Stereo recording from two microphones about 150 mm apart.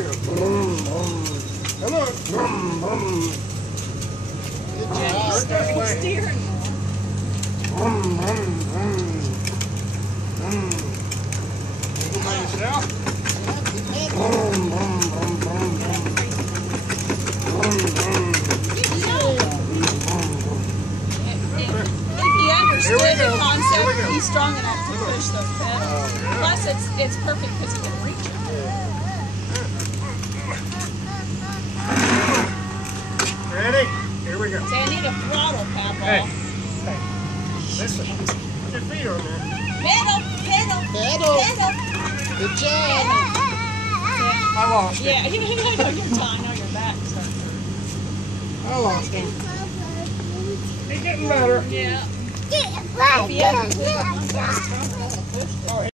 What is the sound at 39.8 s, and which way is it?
Children playing, 40° left (ahead or behind).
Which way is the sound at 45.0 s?
40° left (ahead or behind).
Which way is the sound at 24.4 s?
35° left (ahead or behind).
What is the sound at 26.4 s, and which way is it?
Vehicle, 35° left (ahead or behind).